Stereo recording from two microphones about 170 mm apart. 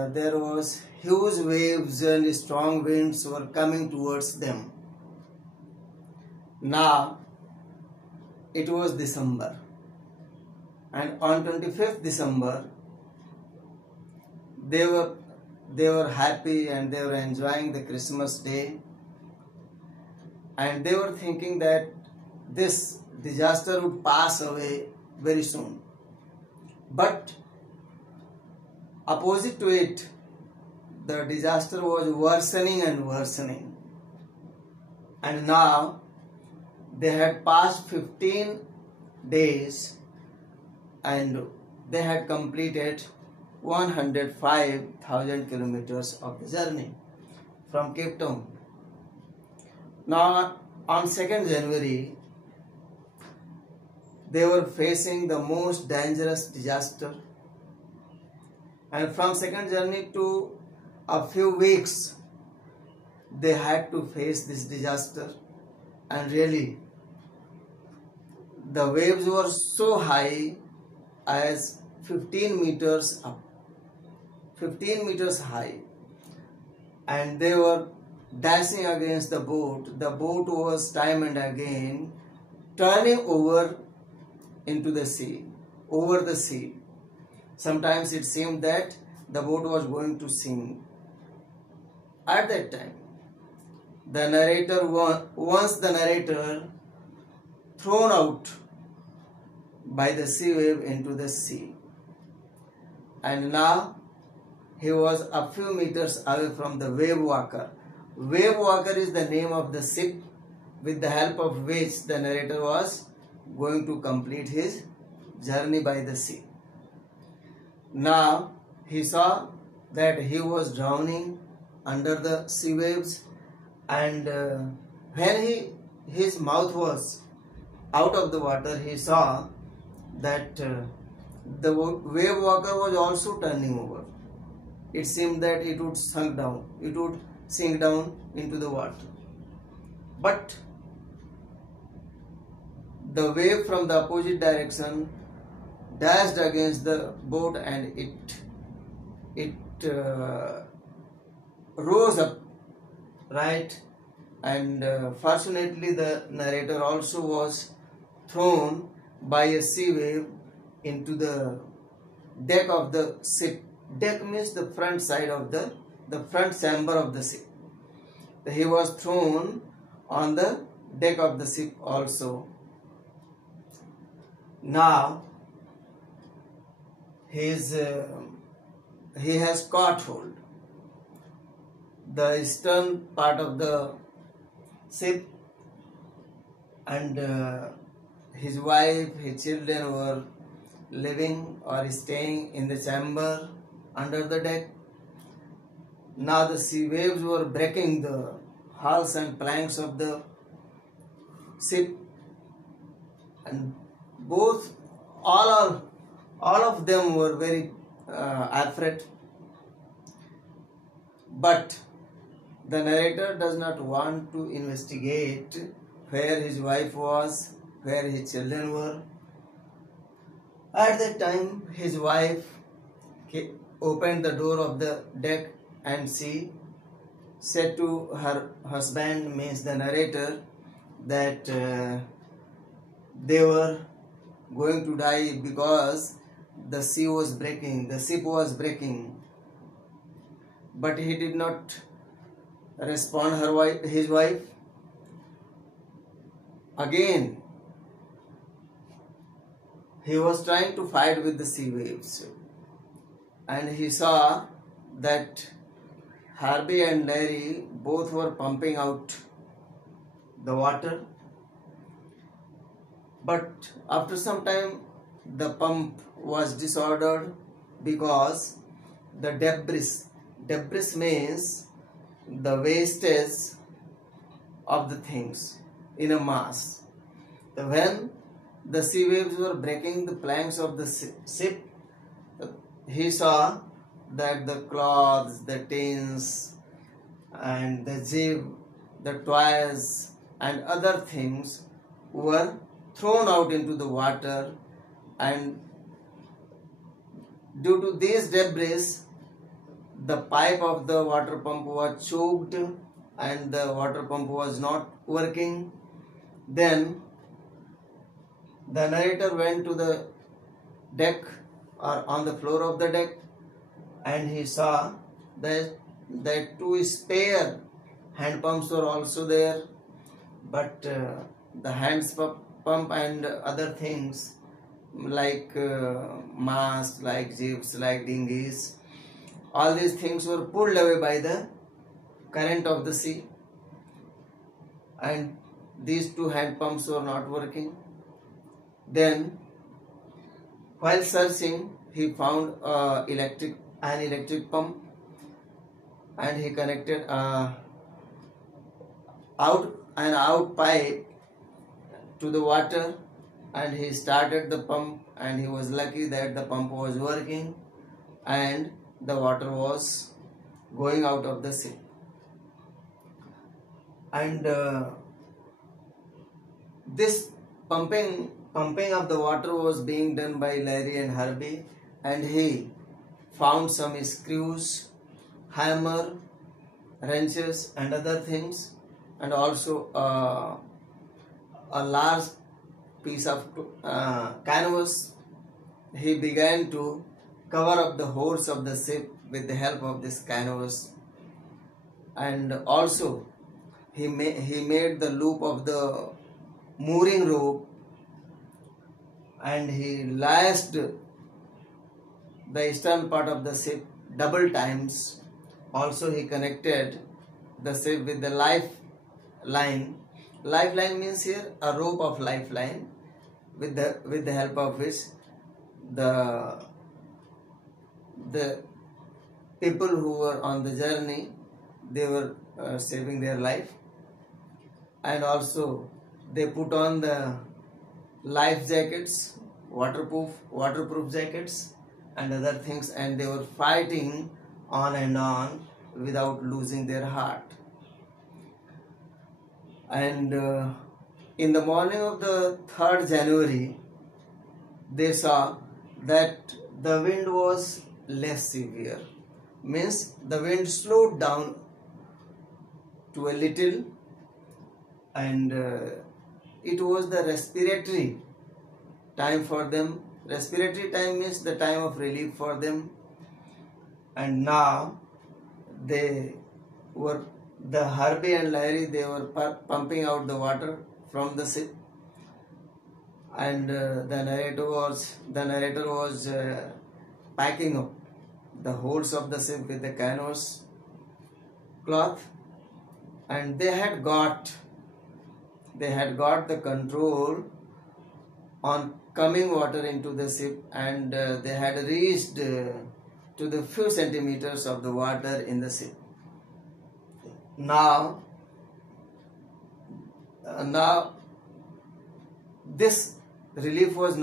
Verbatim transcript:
There was huge waves and strong winds were coming towards them. Now it was December, and on twenty-fifth December they were they were happy and they were enjoying the Christmas day, and they were thinking that this disaster would pass away very soon. But opposite to it, the disaster was worsening and worsening, and now they had passed fifteen days and they had completed one hundred five thousand kilometers of the journey from Cape Town. Now on second January they were facing the most dangerous disaster, and from second journey to a few weeks they had to face this disaster, and really the waves were so high as fifteen meters up, fifteen meters high, and they were dashing against the boat. The boat was time and again turning over into the sea, over the sea. Sometimes it seemed that the boat was going to sink. At that time, the narrator, once the narrator thrown out by the sea wave into the sea, and now he was a few meters away from the wave walker. Wave walker is the name of the ship with the help of which the narrator was going to complete his journey by the sea. Now he saw that he was drowning under the sea waves, and uh, when he his mouth was out of the water, he saw that uh, the wave walker was also turning over. It seemed that it would sink down, it would sink down into the water. But the wave from the opposite direction dashed against the boat, and it it uh, rose up, right? And uh, fortunately the narrator also was thrown by a sea wave into the deck of the ship. Deck means the front side of the the front chamber of the ship. He was thrown on the deck of the ship also. Now his uh, he has caught hold. The stern part of the ship, and uh, his wife, his children were living or staying in the chamber under the deck. Now the sea waves were breaking the hulls and planks of the ship, and both all are all of them were very uh, afraid. But the narrator does not want to investigate where his wife was, where his children were. At that time, his wife opened the door of the deck, and she said to her husband, means the narrator, that uh, they were going to die because the sea was breaking, the ship was breaking. But he did not respond her wife, his wife. Again, he was trying to fight with the sea waves, and he saw that Harvey and Larry both were pumping out the water. But after some time the pump was disordered because the debris, debris means the wastage of the things in a mass. When the sea waves were breaking the planks of the ship, he saw that the cloths, the tins and the jib, the toys and other things were thrown out into the water, and due to these debris the pipe of the water pump was choked and the water pump was not working. Then the narrator went to the deck or on the floor of the deck, and he saw that that two spare hand pumps were also there, but uh, the hand pump and other things like uh, masts, like jibs, like dinghies, all these things were pulled away by the current of the sea, and these two hand pumps were not working. Then while searching he found uh, electric an electric pump, and he connected uh, out an out pipe to the water, and he started the pump, and he was lucky that the pump was working and the water was going out of the ship. And uh, this pumping pumping of the water was being done by Larry and Herbie, and he found some screws, hammer, wrenches and other things, and also uh, a large piece of uh, canvas. He began to cover up the holes of the ship with the help of this canvas, and also he, ma he made the loop of the mooring rope, and he lashed the stern part of the ship double times. Also he connected the ship with the lifeline. Lifeline means here a rope of lifeline, with the with the help of which the the people who were on the journey, they were uh, saving their life. And also they put on the life jackets, waterproof waterproof jackets and other things, and they were fighting on and on without losing their heart. And uh, in the morning of the third January, they saw that the wind was less severe, means the wind slowed down to a little, and uh, it was the respiratory time for them. Respiratory time means the time of relief for them, and now they were, the Herbie and Larry, they were pumping out the water from the ship, and uh, the narrator was the narrator was uh, packing up the holes of the ship with the canvas cloth, and they had got they had got the control on coming water into the ship, and uh, they had reached uh, to the few centimeters of the water in the ship. Now, uh, now this relief was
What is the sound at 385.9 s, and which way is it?
Speech, 10° left (ahead or behind).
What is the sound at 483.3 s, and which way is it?
Speech, 10° left (ahead or behind).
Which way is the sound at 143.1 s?
10° left (ahead or behind).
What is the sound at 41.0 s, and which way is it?
Speech, 20° left (ahead or behind).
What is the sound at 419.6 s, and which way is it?
Speech, 10° left (ahead or behind).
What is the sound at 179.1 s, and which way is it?
Speech, 15° left (ahead or behind).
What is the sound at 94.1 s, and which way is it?
Speech, 10° left (ahead or behind).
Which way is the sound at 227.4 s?
15° left (ahead or behind).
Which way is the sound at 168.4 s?
15° left (ahead or behind).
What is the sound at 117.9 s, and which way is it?
Speech, 10° left (ahead or behind).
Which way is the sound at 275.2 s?
10° left (ahead or behind).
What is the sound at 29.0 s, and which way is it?
Speech, 15° left (ahead or behind).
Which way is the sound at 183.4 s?
10° left (ahead or behind).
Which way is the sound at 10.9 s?
15° left (ahead or behind).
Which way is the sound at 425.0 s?
5° left (ahead or behind).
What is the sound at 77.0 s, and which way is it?
Speech, 15° left (ahead or behind).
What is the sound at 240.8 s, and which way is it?
Speech, 10° left (ahead or behind).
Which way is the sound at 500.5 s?
5° left (ahead or behind).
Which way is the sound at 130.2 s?
15° left (ahead or behind).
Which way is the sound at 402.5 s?
10° left (ahead or behind).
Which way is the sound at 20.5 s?
10° left (ahead or behind).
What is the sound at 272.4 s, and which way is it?
Speech, 5° left (ahead or behind).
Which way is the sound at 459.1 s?
10° left (ahead or behind).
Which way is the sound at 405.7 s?
5° left (ahead or behind).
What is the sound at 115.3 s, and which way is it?
Speech, 15° left (ahead or behind).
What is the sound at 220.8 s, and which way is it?
A man's voice, 5° left (ahead or behind).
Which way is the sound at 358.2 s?
10° left (ahead or behind).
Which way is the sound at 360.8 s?
10° left (ahead or behind).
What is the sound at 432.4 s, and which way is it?
Speech, 10° left (ahead or behind).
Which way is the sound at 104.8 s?
10° left (ahead or behind).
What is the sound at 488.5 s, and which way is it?
Speech, 10° left (ahead or behind).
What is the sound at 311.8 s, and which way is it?
Speech, 10° left (ahead or behind).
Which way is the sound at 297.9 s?
10° left (ahead or behind).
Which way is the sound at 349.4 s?
10° left (ahead or behind).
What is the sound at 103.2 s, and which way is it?
Speech, 15° left (ahead or behind).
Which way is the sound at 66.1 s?
20° left (ahead or behind).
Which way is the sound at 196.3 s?
10° left (ahead or behind).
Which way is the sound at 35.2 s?
15° left (ahead or behind).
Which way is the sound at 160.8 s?
10° left (ahead or behind).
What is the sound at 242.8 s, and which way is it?
Speech, 15° left (ahead or behind).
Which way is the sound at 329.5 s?
10° left (ahead or behind).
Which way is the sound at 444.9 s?
10° left (ahead or behind).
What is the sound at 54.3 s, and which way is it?
Speech, 15° left (ahead or behind).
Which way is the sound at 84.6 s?
15° left (ahead or behind).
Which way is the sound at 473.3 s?
10° left (ahead or behind).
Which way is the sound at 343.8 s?
10° left (ahead or behind).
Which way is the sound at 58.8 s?
15° left (ahead or behind).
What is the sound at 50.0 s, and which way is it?
Speech, 10° left (ahead or behind).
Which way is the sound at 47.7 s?
10° left (ahead or behind).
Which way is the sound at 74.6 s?
15° left (ahead or behind).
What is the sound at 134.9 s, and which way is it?
Speech, 15° left (ahead or behind).